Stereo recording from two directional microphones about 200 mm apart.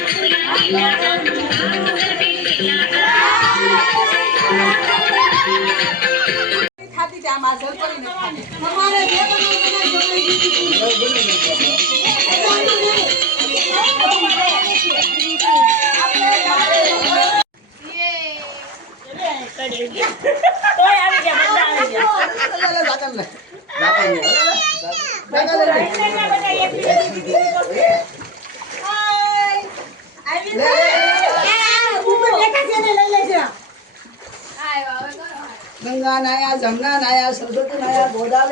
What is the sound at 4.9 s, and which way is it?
Music, 45° left (ahead or behind).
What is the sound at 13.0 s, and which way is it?
Music, 45° right (ahead or behind).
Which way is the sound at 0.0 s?
45° left (ahead or behind).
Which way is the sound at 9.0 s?
45° right (ahead or behind).